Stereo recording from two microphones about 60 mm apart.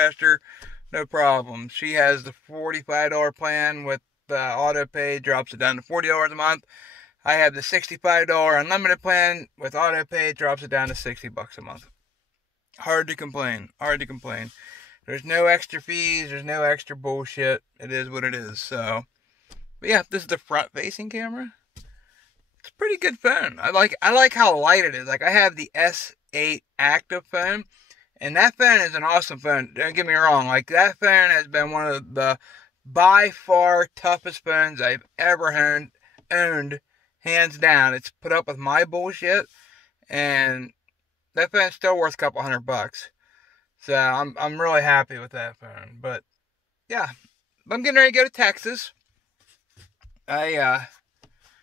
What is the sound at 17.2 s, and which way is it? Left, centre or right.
Speech, right.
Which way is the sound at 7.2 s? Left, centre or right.
Right.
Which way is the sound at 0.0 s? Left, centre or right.
Right.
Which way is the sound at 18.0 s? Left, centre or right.
Right.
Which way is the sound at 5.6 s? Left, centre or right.
Right.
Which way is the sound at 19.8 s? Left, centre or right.
Right.